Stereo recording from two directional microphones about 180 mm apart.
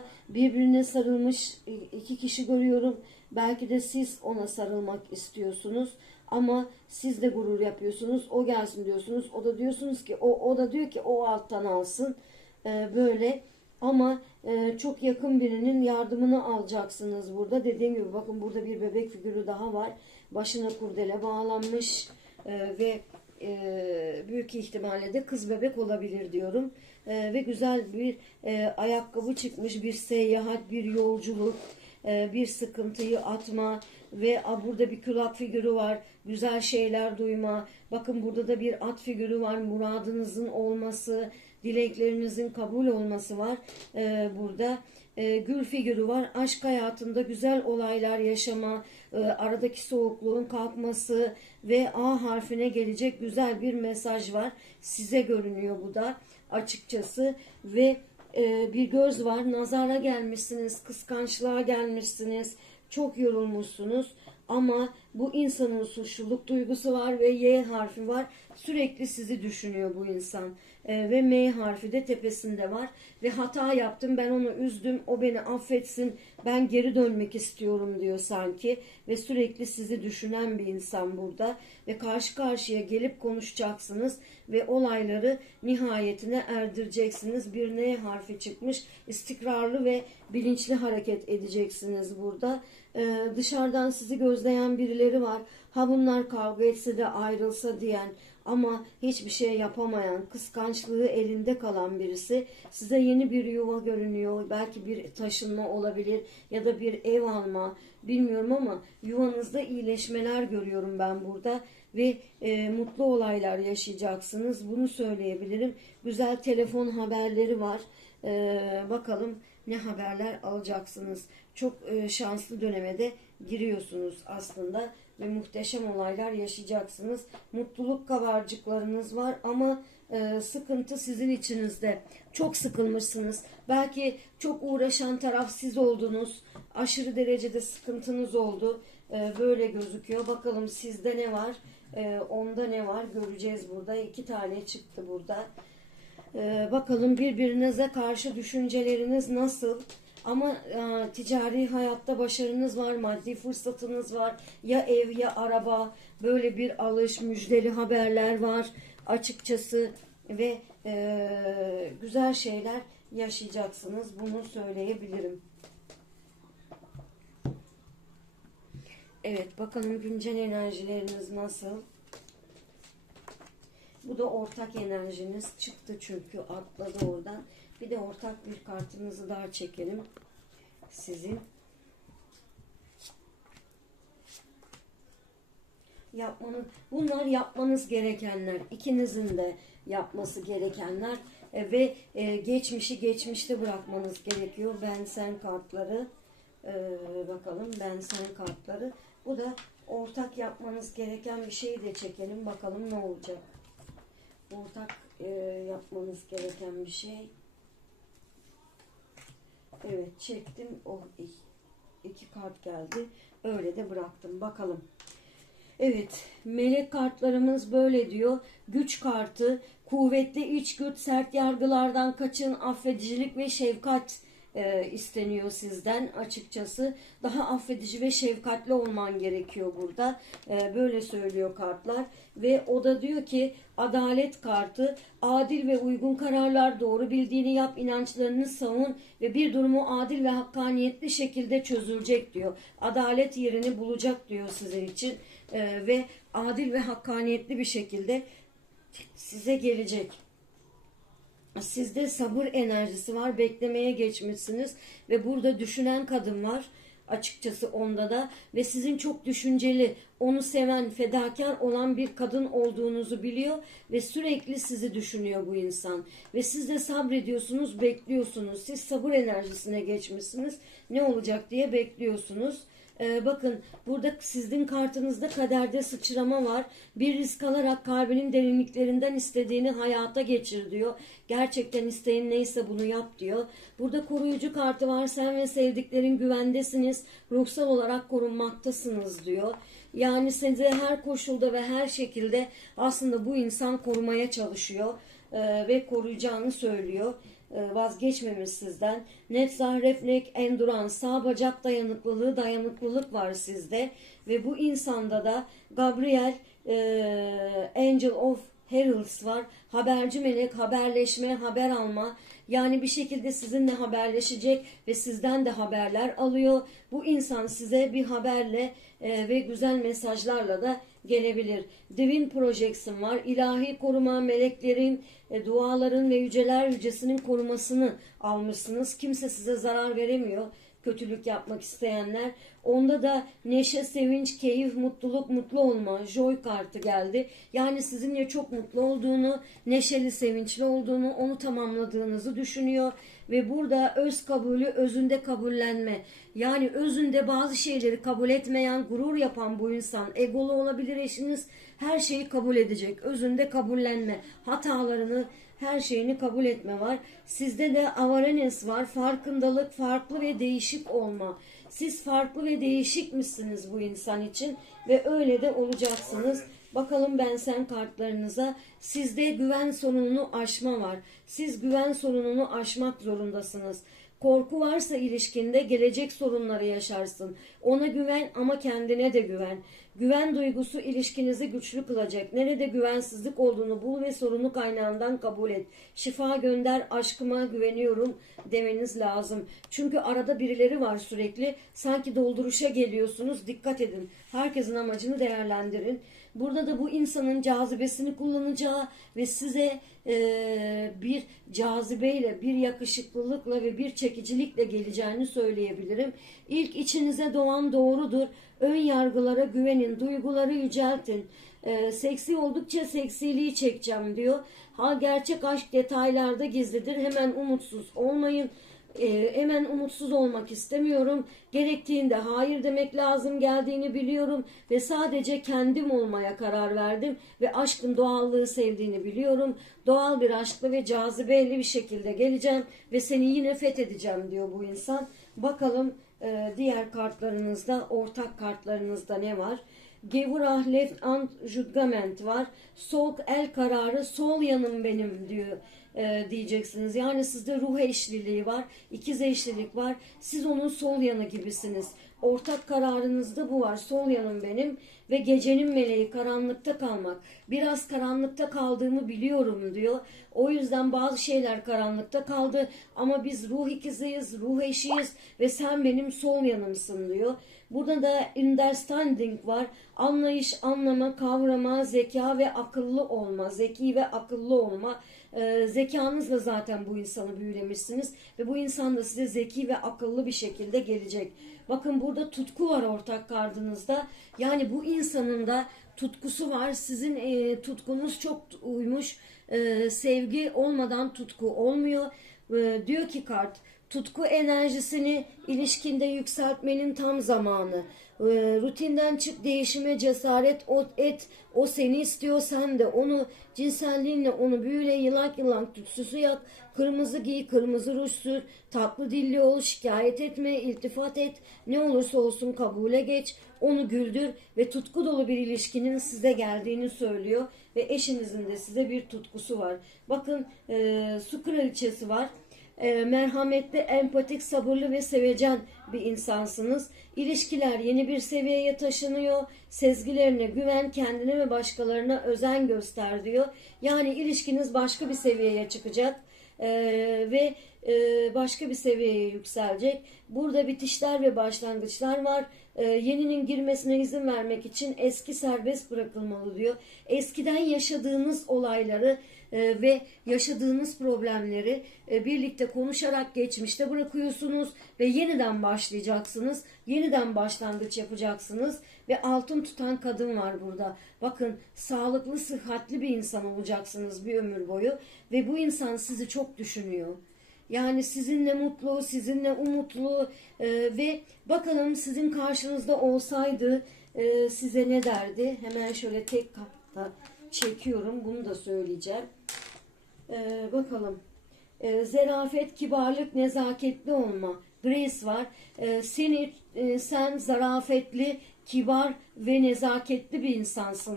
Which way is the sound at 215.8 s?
35° right (ahead or behind).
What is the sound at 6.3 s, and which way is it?
Speech, 25° right (ahead or behind).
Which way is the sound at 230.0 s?
25° right (ahead or behind).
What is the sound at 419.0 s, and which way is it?
Speech, 35° right (ahead or behind).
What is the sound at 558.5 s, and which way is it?
Speech, 45° right (ahead or behind).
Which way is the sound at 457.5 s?
40° right (ahead or behind).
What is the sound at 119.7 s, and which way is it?
Speech, 45° right (ahead or behind).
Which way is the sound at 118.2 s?
30° right (ahead or behind).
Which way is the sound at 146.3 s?
40° right (ahead or behind).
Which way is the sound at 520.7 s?
35° right (ahead or behind).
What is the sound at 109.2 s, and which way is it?
Speech, 40° right (ahead or behind).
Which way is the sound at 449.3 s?
35° right (ahead or behind).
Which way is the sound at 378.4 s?
35° right (ahead or behind).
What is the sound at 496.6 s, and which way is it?
Speech, 50° right (ahead or behind).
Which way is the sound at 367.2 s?
35° right (ahead or behind).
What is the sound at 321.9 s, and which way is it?
A woman's voice, 35° right (ahead or behind).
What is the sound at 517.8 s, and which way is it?
A woman's voice, 35° right (ahead or behind).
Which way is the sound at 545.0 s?
35° right (ahead or behind).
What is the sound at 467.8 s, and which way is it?
Speech, 35° right (ahead or behind).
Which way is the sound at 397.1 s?
45° right (ahead or behind).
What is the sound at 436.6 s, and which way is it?
Speech, 45° right (ahead or behind).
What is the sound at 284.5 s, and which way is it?
A woman's voice, 35° right (ahead or behind).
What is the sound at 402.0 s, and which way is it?
Speech, 40° right (ahead or behind).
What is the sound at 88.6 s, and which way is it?
Speech, 45° right (ahead or behind).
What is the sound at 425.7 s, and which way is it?
Speech, 35° right (ahead or behind).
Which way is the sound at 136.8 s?
40° right (ahead or behind).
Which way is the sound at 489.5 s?
50° right (ahead or behind).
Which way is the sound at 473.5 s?
35° right (ahead or behind).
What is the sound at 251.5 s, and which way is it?
A woman's voice, 40° right (ahead or behind).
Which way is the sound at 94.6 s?
30° right (ahead or behind).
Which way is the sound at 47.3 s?
35° right (ahead or behind).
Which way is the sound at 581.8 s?
35° right (ahead or behind).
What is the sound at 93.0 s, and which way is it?
Speech, 35° right (ahead or behind).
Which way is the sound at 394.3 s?
40° right (ahead or behind).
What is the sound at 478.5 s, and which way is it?
A woman's voice, 40° right (ahead or behind).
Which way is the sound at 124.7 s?
45° right (ahead or behind).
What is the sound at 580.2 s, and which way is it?
Speech, 30° right (ahead or behind).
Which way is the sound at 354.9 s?
45° right (ahead or behind).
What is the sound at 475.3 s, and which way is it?
A woman's voice, 40° right (ahead or behind).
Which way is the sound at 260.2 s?
40° right (ahead or behind).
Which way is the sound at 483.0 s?
35° right (ahead or behind).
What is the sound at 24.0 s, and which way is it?
Speech, 40° right (ahead or behind).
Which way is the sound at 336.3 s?
35° right (ahead or behind).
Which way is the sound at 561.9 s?
50° right (ahead or behind).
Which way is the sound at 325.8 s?
35° right (ahead or behind).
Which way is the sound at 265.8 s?
40° right (ahead or behind).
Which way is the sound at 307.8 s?
35° right (ahead or behind).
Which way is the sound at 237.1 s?
35° right (ahead or behind).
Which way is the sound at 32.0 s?
35° right (ahead or behind).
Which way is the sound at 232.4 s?
35° right (ahead or behind).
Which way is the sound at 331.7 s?
35° right (ahead or behind).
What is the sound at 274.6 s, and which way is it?
Speech, 35° right (ahead or behind).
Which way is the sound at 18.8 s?
25° right (ahead or behind).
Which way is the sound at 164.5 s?
40° right (ahead or behind).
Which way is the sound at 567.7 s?
45° right (ahead or behind).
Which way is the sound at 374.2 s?
40° right (ahead or behind).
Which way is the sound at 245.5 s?
45° right (ahead or behind).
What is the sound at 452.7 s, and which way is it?
Speech, 35° right (ahead or behind).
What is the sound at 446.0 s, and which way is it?
Speech, 40° right (ahead or behind).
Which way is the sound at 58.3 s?
30° right (ahead or behind).